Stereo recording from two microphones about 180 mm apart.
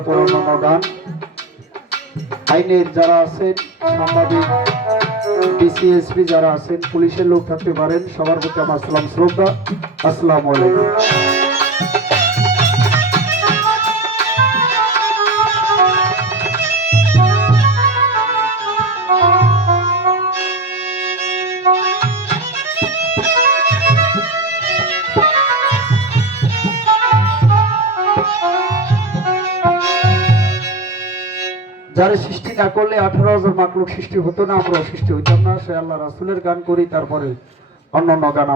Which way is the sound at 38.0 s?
20° right (ahead or behind).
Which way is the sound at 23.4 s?
50° right (ahead or behind).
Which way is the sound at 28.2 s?
15° right (ahead or behind).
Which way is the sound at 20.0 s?
15° right (ahead or behind).